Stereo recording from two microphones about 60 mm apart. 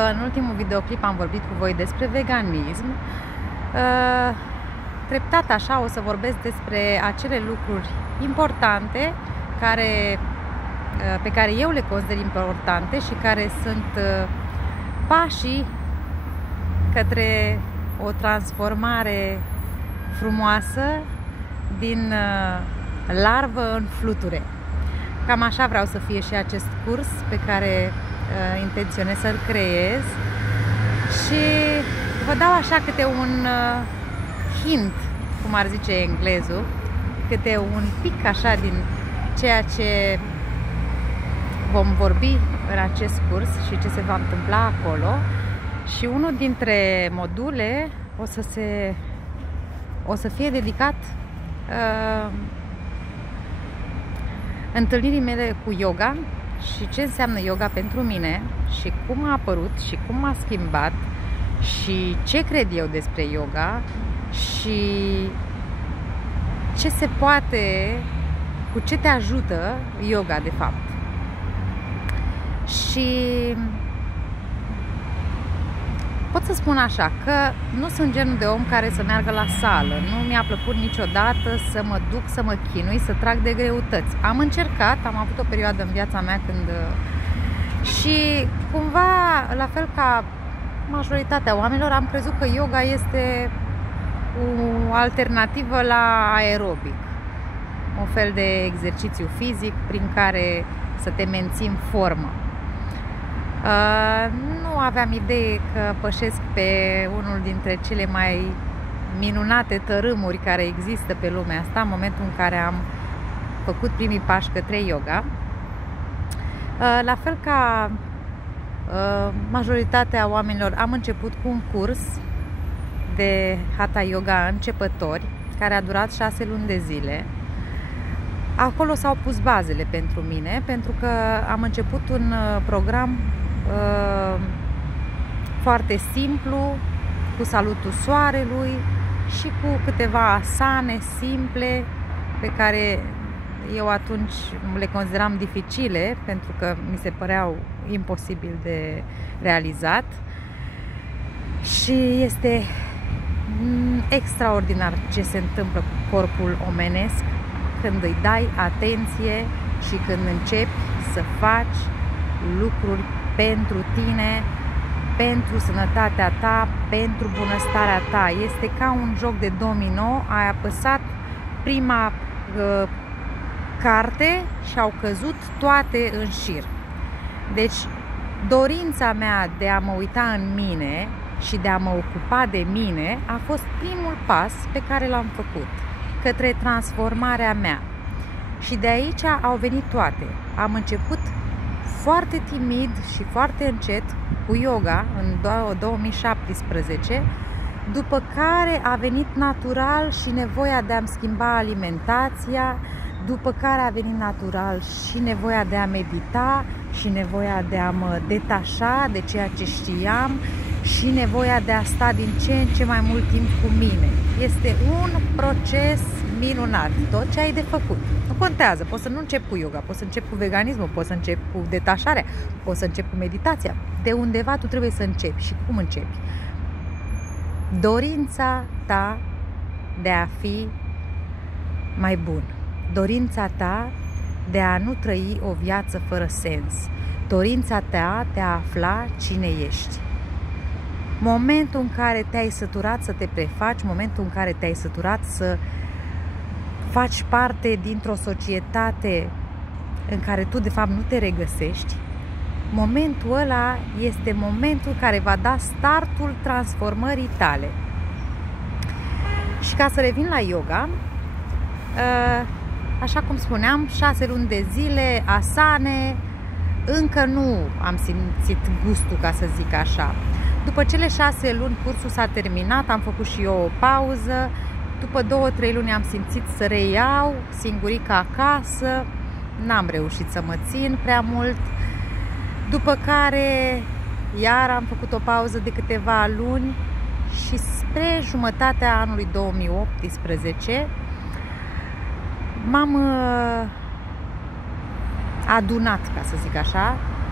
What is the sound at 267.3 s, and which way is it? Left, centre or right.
Speech, left.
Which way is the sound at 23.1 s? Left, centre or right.
Left.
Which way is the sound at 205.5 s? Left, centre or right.
Left.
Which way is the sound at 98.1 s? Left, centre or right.
Left.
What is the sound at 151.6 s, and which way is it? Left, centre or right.
Speech, left.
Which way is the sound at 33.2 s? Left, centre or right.
Left.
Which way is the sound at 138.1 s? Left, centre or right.
Left.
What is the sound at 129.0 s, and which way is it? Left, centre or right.
Speech, left.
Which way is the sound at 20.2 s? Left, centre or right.
Left.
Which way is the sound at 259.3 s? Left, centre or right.
Left.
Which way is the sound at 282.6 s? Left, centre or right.
Left.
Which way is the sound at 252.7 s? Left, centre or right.
Left.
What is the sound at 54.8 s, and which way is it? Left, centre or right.
Speech, left.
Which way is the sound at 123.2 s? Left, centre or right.
Left.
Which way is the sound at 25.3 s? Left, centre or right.
Left.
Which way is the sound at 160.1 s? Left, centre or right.
Left.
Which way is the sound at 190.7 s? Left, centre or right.
Left.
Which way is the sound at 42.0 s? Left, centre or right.
Left.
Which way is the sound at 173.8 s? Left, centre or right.
Left.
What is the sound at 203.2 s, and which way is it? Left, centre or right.
Speech, left.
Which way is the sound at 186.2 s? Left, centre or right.
Left.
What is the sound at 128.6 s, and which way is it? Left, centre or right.
Speech, left.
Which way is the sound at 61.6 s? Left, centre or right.
Left.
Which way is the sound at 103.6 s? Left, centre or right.
Left.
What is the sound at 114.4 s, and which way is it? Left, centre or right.
Speech, left.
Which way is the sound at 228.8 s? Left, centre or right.
Left.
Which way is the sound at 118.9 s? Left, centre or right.
Left.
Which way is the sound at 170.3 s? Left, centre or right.
Left.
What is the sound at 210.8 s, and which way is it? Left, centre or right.
Speech, left.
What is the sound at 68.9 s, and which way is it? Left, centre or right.
Speech, left.